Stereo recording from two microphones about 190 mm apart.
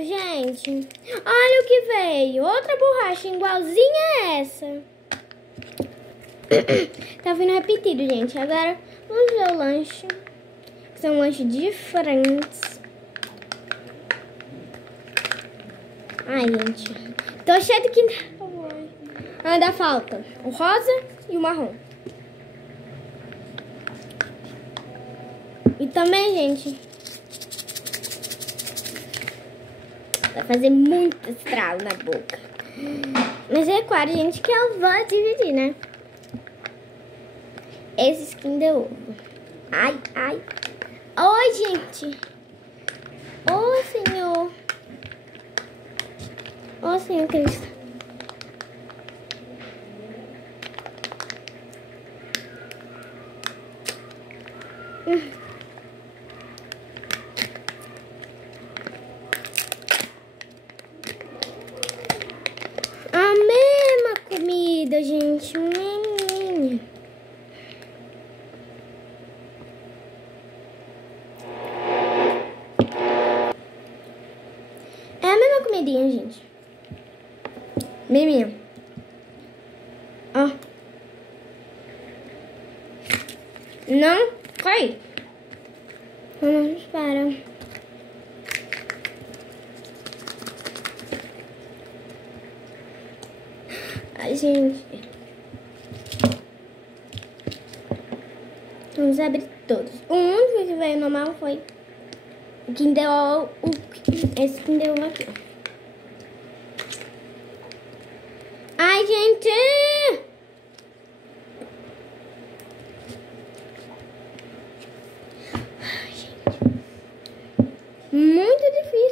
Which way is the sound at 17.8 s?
25° right (ahead or behind).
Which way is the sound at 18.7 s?
20° right (ahead or behind).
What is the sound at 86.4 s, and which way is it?
A child's voice, 5° left (ahead or behind).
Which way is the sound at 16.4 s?
15° right (ahead or behind).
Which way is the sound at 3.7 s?
15° right (ahead or behind).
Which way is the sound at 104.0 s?
25° right (ahead or behind).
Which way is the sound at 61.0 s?
20° right (ahead or behind).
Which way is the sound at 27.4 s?
20° left (ahead or behind).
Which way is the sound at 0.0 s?
5° left (ahead or behind).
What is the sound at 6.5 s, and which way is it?
A woman's voice, centre (ahead or behind).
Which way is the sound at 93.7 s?
5° left (ahead or behind).